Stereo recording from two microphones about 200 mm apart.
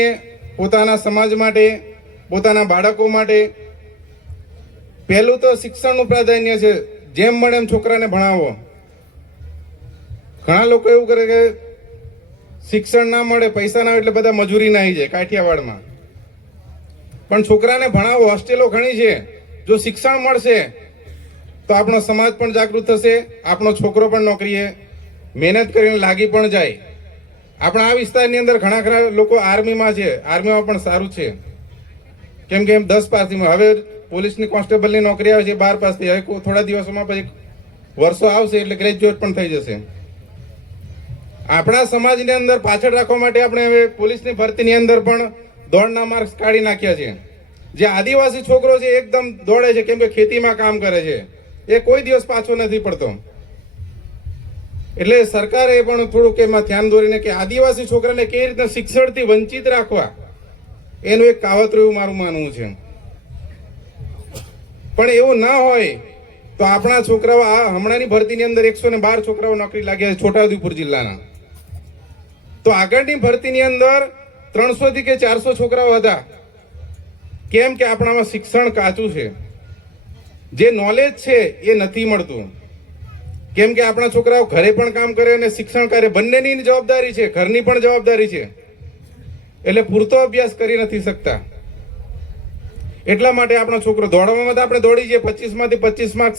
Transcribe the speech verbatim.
પોતાના સમાજ માટે, પોતાના બાળકો માટે પહેલું તો શિક્ષણનું પ્રાધાન્ય છે. જેમ મળે એમ છોકરાને ભણાવો. ઘણા લોકો એવું કરે કે શિક્ષણ ના મળે, પૈસા ના એટલે બધા મજૂરી ના આવી જાય કાઠિયાવાડમાં. પણ છોકરાને ભણાવો. હોસ્ટેલો ઘણી છે. જો શિક્ષણ મળશે તો આપણો સમાજ પણ જાગૃત થશે, આપણો છોકરો પણ નોકરીએ મહેનત કરીને લાગી પણ જાય. આપણા આ વિસ્તારની અંદર ઘણા ખરા લોકો આર્મીમાં છે. આર્મીમાં પણ સારું છે, કેમ કે એમ દસ પાસથી હવે પોલીસની કોન્સ્ટેબલની નોકરી આવે છે બાર પાસથી. હવે થોડા દિવસોમાં પછી વર્ષો આવશે એટલે ગ્રેજ્યુએટ પણ થઈ જશે. આપણા સમાજની અંદર પાછળ રાખવા માટે આપણે હવે પોલીસની ભરતીની અંદર પણ દોડના માર્ક્સ કાઢી નાખ્યા છે. જે આદિવાસી છોકરો છે એકદમ દોડે છે, કેમ કે ખેતીમાં કામ કરે છે, એ કોઈ દિવસ પાછો નથી પડતો. એટલે સરકારે પણ થોડુંક એમાં ધ્યાન દોરીને કે આદિવાસી છોકરાને કેવી રીતે શિક્ષણથી વંચિત રાખવા, એનું એક કાવતરું એવું મારું માનવું છે. પણ એવું ના હોય તો આપણા છોકરાઓ આ હમણાંની ભરતીની અંદર એકસો ને બાર છોકરાઓ નોકરી લાગ્યા છે છોટાઉદેપુર જિલ્લાના. તો આગળની ભરતીની અંદર ત્રણસો થી કે ચારસો છોકરાઓ હતા. કેમ કે આપણામાં શિક્ષણ કાચું છે, જે નોલેજ છે એ નથી મળતું. કેમ કે આપણા છોકરાઓ ઘરે પણ કામ કરે અને શિક્ષણ કરે, બંનેની જવાબદારી છે, ઘરની પણ જવાબદારી છે. એટલે પૂરતો અભ્યાસ કરી નથી શકતા. એટલા માટે આપણો છોકરો દોડવામાં આપણે દોડી જઈએ, પચીસ માંથી પચીસ માર્ક્સ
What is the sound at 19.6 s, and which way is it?
A man's voice, 45° left (ahead or behind).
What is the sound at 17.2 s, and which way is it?
A man's voice, 45° left (ahead or behind).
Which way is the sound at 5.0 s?
45° left (ahead or behind).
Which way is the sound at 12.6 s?
45° left (ahead or behind).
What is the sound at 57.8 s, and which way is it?
Speech, 45° left (ahead or behind).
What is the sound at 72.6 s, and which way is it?
Speech, 45° left (ahead or behind).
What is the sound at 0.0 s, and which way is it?
A man's voice, 45° left (ahead or behind).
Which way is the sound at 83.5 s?
40° left (ahead or behind).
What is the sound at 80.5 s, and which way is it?
A man's voice, 45° left (ahead or behind).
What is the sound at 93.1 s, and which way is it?
A man's voice, 40° left (ahead or behind).